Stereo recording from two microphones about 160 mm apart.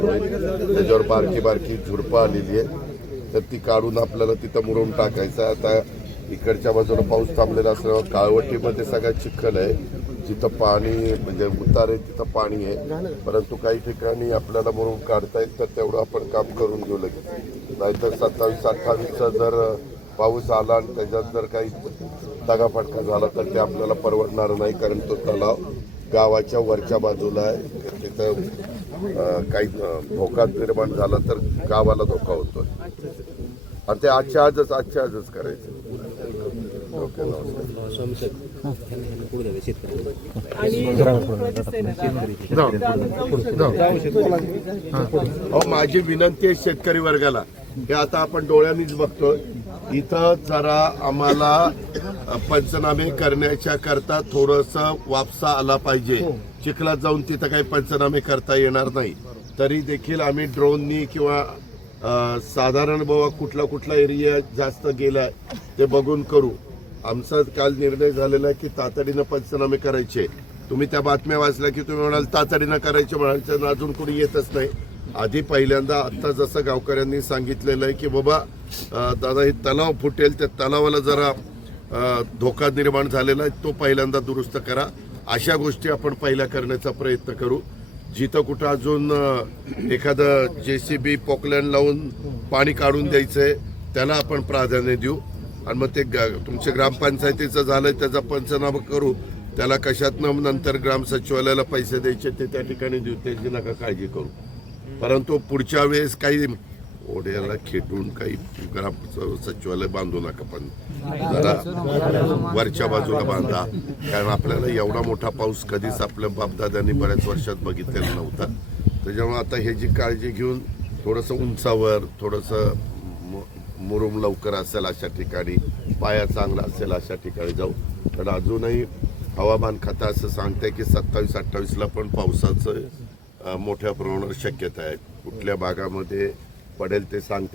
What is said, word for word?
त्याच्यावर बारकी बारकी झुडपं आलेली आहे, तर ती काढून आपल्याला तिथं मुरून टाकायचं. आता इकडच्या बाजूला पाऊस थांबलेला असल्यामुळे काळवटीमध्ये सगळ्यात चिखल आहे, जिथं पाणी म्हणजे उतार आहे तिथं पाणी आहे, परंतु काही ठिकाणी आपल्याला मुरून काढता येईल तर तेवढं आपण काम करून घेऊ लगेच. नाहीतर सत्तावीस अठ्ठावीसचा जर पाऊस आला आणि त्याच्यात जर काही दगाफटका झाला तर ते आपल्याला परवडणार नाही, कारण तो तलाव गावाच्या वरच्या बाजूला आहे, तिथं काही धोका निर्माण झाला तर गावाला धोका होतो. आणि ते आजच्या आजच आजच्या आजच करायचं. ओके, नमस्कार. माझी विनंती आहे शेतकरी वर्गाला, हे आता आपण डोळ्यांनीच बघतोय, इथं जरा आम्हाला पंचनामे करण्याच्या करता थोडंसं वापसा आला पाहिजे. चिखलात जाऊन तिथं काही पंचनामे करता येणार नाही, तरी देखील आम्ही ड्रोननी किंवा साधारण बाबा कुठला कुठला एरिया जास्त गेलाय ते बघून करू. आमचा काल निर्णय झालेला आहे की तातडीनं पंचनामे करायचे. तुम्ही त्या बातम्या वाचल्या की तुम्ही म्हणाल तातडीनं करायचे म्हणाल, अजून कोणी येतच नाही. आधी पहिल्यांदा आत्ता जसं गावकऱ्यांनी सांगितलेलं आहे की बाबा दादा हे तलाव फुटेल, त्या तलावाला जरा धोका निर्माण झालेला आहे, तो पहिल्यांदा दुरुस्त करा. अशा गोष्टी आपण पहिल्या करण्याचा प्रयत्न करू. जिथं कुठं अजून एखादं जेसीबी पोकलँड लावून पाणी काढून द्यायचंय त्याला आपण प्राधान्य देऊ. आणि मग ते तुमच्या ग्रामपंचायतीचं झालंय त्याचा पंचनामा करू, त्याला कशातनं नंतर ग्राम सचिवालयाला पैसे द्यायचे ते त्या ठिकाणी देऊ, त्याची नका काळजी करू. परंतु पुढच्या वेळेस काही ओढ्याला खेटून काही ग्राम सचिवालय बांधू नका, पण जरा वरच्या बाजूला बांधा, कारण आपल्याला एवढा मोठा पाऊस कधीच आपल्या बापदादांनी बऱ्याच वर्षात बघितलेला नव्हता. त्याच्यामुळे आता हे जी काळजी घेऊन थोडंसं उंचावर, थोडंसं मुरुम लवकर असेल अशा ठिकाणी, पाया चांगला असेल अशा ठिकाणी जाऊ. कारण अजूनही हवामान खातं असं सांगतंय की सत्तावीस अठ्ठावीसला पण पावसाचं मोठ्या प्रमाणावर शक्यता आहे. कुठल्या भागामध्ये पडेल ते सांगतात.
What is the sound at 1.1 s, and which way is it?
Speech, 35° left (ahead or behind).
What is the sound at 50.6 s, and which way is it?
A man's voice, 40° left (ahead or behind).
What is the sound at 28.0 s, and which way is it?
Speech, 35° left (ahead or behind).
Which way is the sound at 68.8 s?
40° left (ahead or behind).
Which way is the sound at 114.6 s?
5° left (ahead or behind).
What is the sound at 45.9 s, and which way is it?
A man's voice, 40° left (ahead or behind).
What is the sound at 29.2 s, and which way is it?
Speech, 10° left (ahead or behind).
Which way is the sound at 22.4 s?
30° left (ahead or behind).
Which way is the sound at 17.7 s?
30° left (ahead or behind).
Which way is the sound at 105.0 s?
10° left (ahead or behind).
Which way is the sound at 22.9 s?
35° left (ahead or behind).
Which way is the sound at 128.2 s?
10° left (ahead or behind).